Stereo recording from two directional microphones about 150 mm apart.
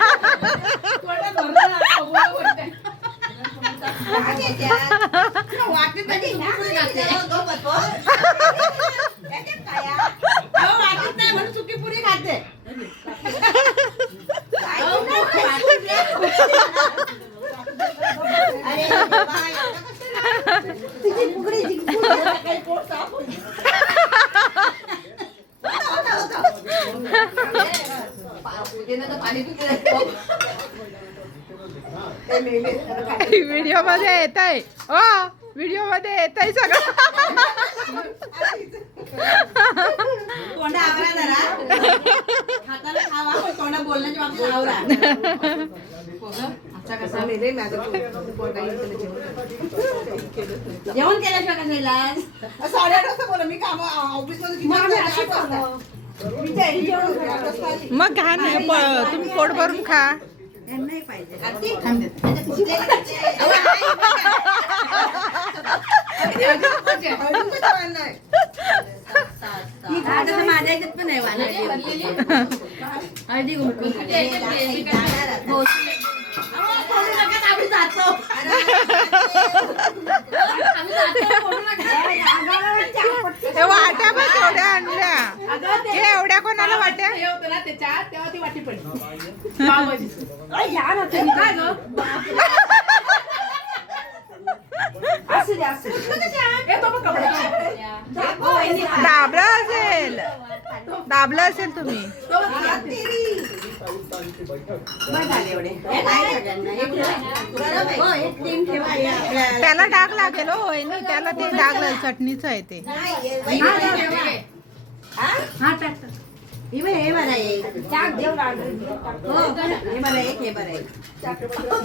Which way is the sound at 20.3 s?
5° right (ahead or behind).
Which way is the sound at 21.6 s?
5° right (ahead or behind).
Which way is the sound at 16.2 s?
50° right (ahead or behind).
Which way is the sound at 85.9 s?
25° right (ahead or behind).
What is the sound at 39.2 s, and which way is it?
A woman's voice, 20° right (ahead or behind).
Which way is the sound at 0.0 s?
15° right (ahead or behind).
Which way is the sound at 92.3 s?
30° right (ahead or behind).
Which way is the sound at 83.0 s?
35° right (ahead or behind).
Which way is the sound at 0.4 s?
40° right (ahead or behind).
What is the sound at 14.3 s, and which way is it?
Snicker, 35° right (ahead or behind).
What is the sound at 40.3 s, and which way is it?
Speech, 10° right (ahead or behind).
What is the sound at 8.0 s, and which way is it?
Dog, 20° right (ahead or behind).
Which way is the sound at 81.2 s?
35° right (ahead or behind).